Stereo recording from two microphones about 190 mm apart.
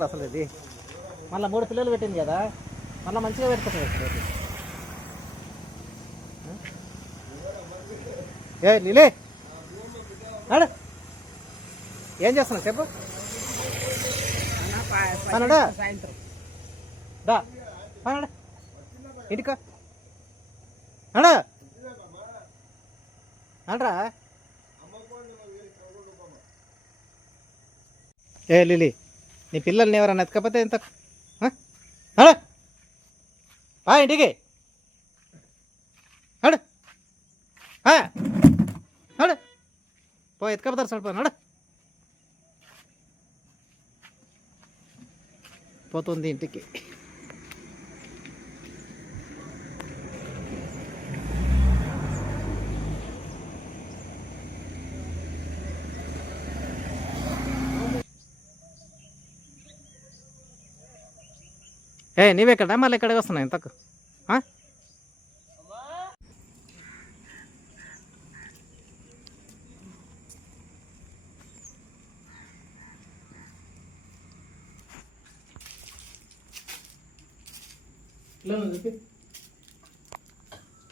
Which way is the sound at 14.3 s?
50° right (ahead or behind).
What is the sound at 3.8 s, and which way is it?
Speech, 55° right (ahead or behind).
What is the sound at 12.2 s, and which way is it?
Speech, 10° right (ahead or behind).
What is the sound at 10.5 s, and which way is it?
Speech, 10° right (ahead or behind).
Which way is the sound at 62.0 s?
5° left (ahead or behind).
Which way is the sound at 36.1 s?
5° right (ahead or behind).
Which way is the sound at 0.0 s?
10° right (ahead or behind).